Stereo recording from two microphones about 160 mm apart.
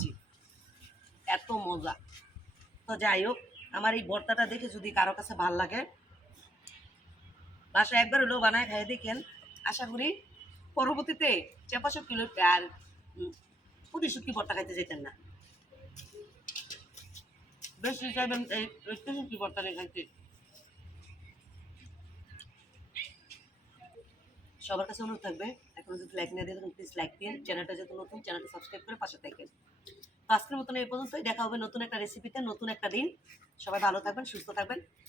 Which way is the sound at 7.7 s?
10° left (ahead or behind).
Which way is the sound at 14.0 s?
10° left (ahead or behind).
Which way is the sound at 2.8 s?
15° left (ahead or behind).